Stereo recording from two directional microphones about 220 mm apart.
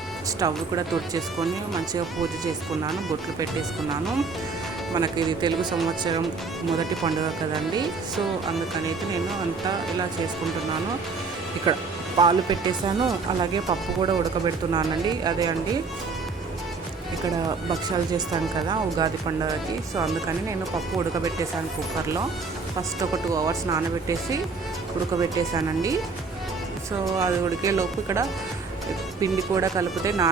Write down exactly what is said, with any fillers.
Stove కూడా తుడిచేసుకొని మంచిగా పూజ చేసుకున్నాను, బొట్లు పెట్టేసుకున్నాను. మనకి ఇది తెలుగు సంవత్సరం మొదటి పండుగ కదండి, సో అందుకనైతే నేను అంతా ఇలా చేసుకుంటున్నాను. ఇక్కడ పాలు పెట్టేశాను, అలాగే పప్పు కూడా ఉడకబెడుతున్నానండి. అదే అండి ఇక్కడ భక్షాలు చేస్తాను కదా ఉగాది పండుగకి, సో అందుకని నేను పప్పు ఉడకబెట్టేశాను కుక్కర్లో. ఫస్ట్ ఒక టూ అవర్స్ నానబెట్టేసి ఉడకబెట్టేశానండి. సో అది ఉడికేలోపు ఇక్కడ పిండి కూడా కలిపితే నా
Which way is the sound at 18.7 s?
20° right (ahead or behind).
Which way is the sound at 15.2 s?
20° right (ahead or behind).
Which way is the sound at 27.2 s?
15° right (ahead or behind).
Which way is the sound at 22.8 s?
15° right (ahead or behind).